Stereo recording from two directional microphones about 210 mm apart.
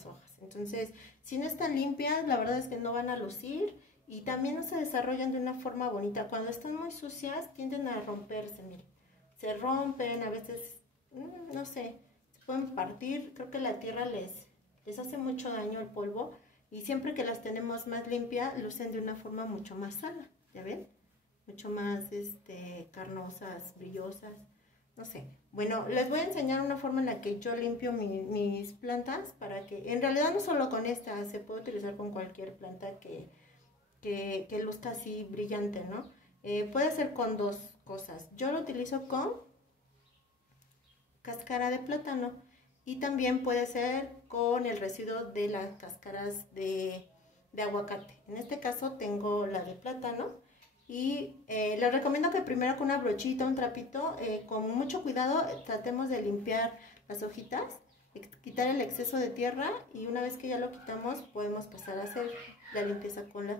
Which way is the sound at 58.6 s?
35° left (ahead or behind).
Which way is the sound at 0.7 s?
35° left (ahead or behind).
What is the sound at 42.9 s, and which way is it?
A woman's voice, 35° left (ahead or behind).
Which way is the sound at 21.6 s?
35° left (ahead or behind).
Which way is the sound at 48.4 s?
40° left (ahead or behind).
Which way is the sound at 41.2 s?
35° left (ahead or behind).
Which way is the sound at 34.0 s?
40° left (ahead or behind).